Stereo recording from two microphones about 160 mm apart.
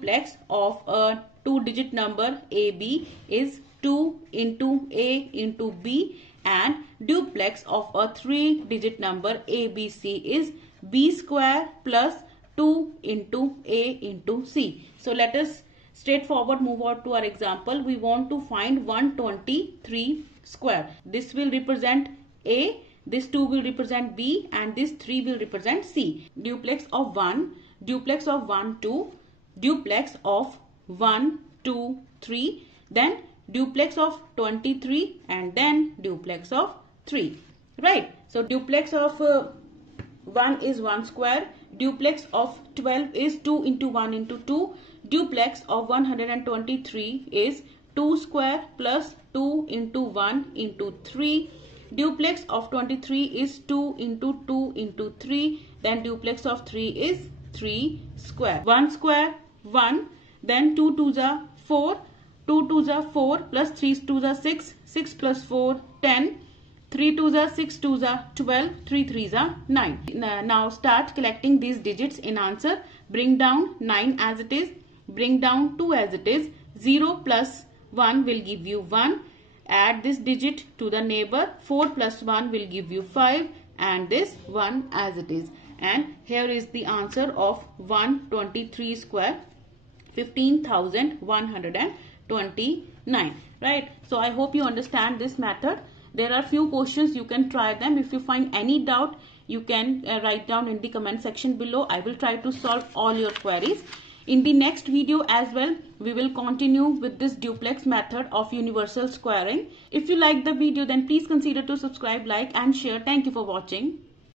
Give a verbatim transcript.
multiplex of a two-digit number A B is two into A into B, and duplex of a three-digit number A B C is B square plus two into A into C. So let us straightforward move on to our example. We want to find one hundred twenty-three square. This will represent A, this two will represent B, and this three will represent C. Duplex of one, duplex of one, two, duplex of one, two, three, then duplex of twenty-three, and then duplex of three. Right? So duplex of uh, one is one square, duplex of twelve is two into one into two, duplex of one hundred twenty-three is two square plus two into one into three, duplex of twenty-three is two into two into three, then duplex of three is three square. one square, one, then two twos are four, two twos are four plus three twos are six, six plus four, ten, three twos are six, twos are twelve, three threes are nine. Now start collecting these digits in answer. Bring down nine as it is, bring down two as it is, zero plus one will give you one. Add this digit to the neighbor, four plus one will give you five, and this one as it is. And here is the answer of one hundred twenty-three square, fifteen thousand one hundred twenty-nine. Right? So I hope you understand this method. There are few questions, you can try them. If you find any doubt, you can uh, write down in the comment section below. I will try to solve all your queries. In the next video as well, we will continue with this duplex method of universal squaring. If you like the video, then please consider to subscribe, like and share. Thank you for watching.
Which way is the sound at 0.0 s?
45° right (ahead or behind).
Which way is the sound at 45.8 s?
35° right (ahead or behind).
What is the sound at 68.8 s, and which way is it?
A woman's voice, 40° right (ahead or behind).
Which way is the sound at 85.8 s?
50° right (ahead or behind).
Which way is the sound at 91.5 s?
45° right (ahead or behind).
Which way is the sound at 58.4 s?
40° right (ahead or behind).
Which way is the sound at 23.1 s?
45° right (ahead or behind).